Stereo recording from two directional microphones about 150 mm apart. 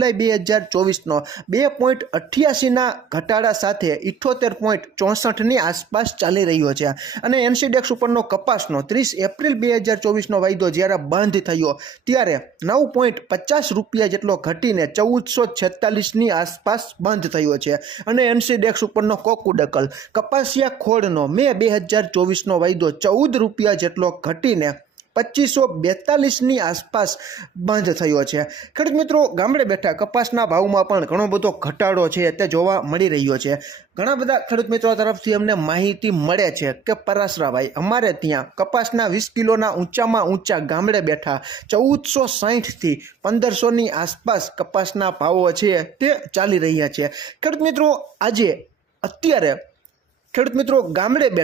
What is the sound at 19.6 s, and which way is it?
Speech, 35° right (ahead or behind).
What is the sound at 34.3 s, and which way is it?
Speech, 30° right (ahead or behind).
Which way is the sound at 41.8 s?
45° right (ahead or behind).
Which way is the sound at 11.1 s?
30° right (ahead or behind).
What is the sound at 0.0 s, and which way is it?
Speech, 30° right (ahead or behind).